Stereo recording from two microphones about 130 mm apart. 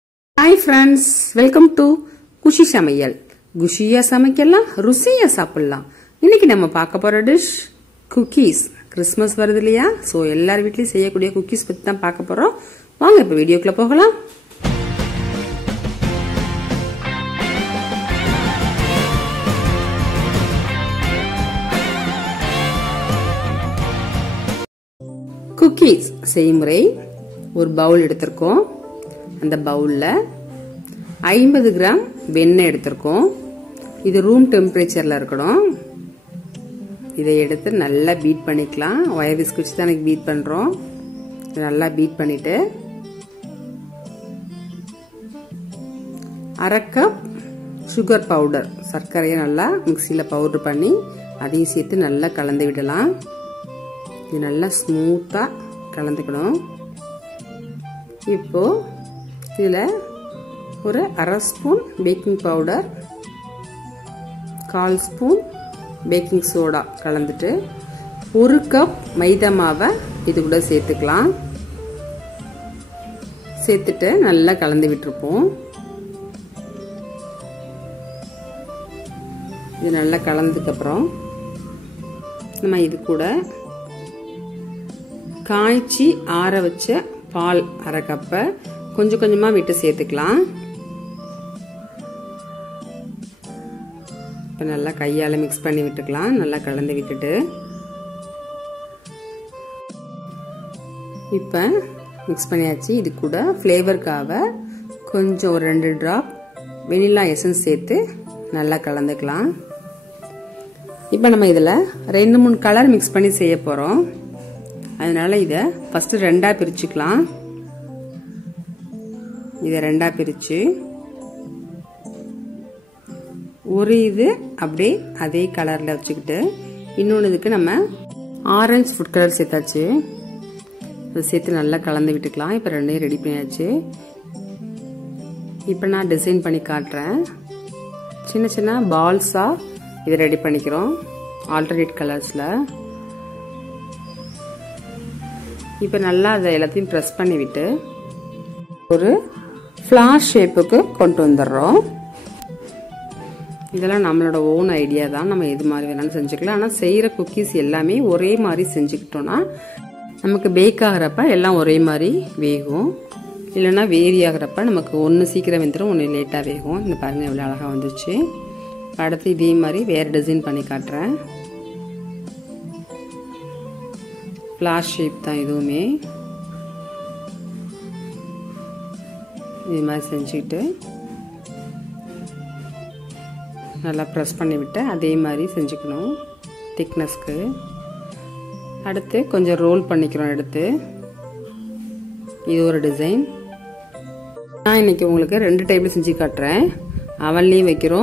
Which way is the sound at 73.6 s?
30° left (ahead or behind).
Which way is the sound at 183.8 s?
5° left (ahead or behind).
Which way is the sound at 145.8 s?
15° left (ahead or behind).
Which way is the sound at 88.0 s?
10° left (ahead or behind).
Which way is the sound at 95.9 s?
10° left (ahead or behind).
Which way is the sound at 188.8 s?
5° left (ahead or behind).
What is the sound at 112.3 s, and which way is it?
A woman's voice, 20° left (ahead or behind).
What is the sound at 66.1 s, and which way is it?
A woman's voice, 25° left (ahead or behind).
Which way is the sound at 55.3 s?
25° left (ahead or behind).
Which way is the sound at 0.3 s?
25° left (ahead or behind).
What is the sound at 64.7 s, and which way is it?
A woman's voice, 25° left (ahead or behind).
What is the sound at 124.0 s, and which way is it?
A woman's voice, 15° left (ahead or behind).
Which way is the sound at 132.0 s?
10° left (ahead or behind).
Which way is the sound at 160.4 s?
15° left (ahead or behind).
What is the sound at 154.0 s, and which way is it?
A woman's voice, 10° left (ahead or behind).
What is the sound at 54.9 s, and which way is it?
Speech, centre (ahead or behind).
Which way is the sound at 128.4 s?
20° left (ahead or behind).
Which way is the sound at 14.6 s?
Centre (ahead or behind).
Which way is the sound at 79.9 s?
25° left (ahead or behind).